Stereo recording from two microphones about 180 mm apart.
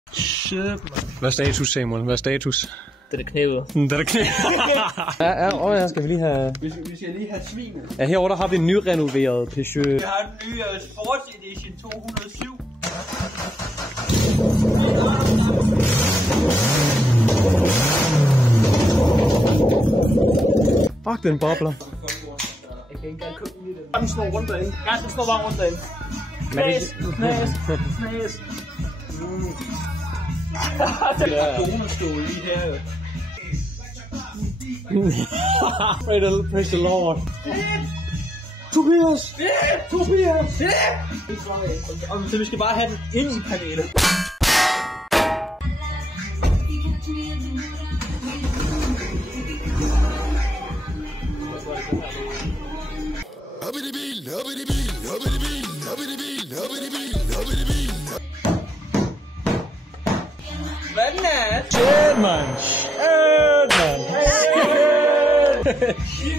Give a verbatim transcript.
Shit, man. Hvad er status, Samuel? Hvad er status? Det er knævet. Det er knævet. Ja, ja, og her skal vi lige have... Vi skal, vi skal lige have svinet. Ja, herovre der har vi en nyrenoveret Peugeot. Vi har en ny uh, Sports Edition to hundrede og syv. Fuck, den bobler. Jeg kan ikke engang komme ind i den. Den står rundt derinde. Ja, den står bare rundt derinde. Knæs, knæs, knæs. Mm. Det er donestål lige her jo. Praise the Lord. Tobias! Tobias! Så vi skal bare have den ind i panelet. Op i det bil, op i det bil, op i det bil, op i det bil, op i det bil, op i det bil. Hvad den er? Shit, man! Shit, man!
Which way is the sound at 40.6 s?
60° left (ahead or behind).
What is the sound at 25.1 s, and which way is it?
Speech, 15° left (ahead or behind).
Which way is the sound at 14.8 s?
25° right (ahead or behind).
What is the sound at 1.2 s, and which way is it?
Speech, 5° left (ahead or behind).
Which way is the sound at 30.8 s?
20° left (ahead or behind).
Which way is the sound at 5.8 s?
20° left (ahead or behind).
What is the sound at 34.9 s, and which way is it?
Speech, 35° right (ahead or behind).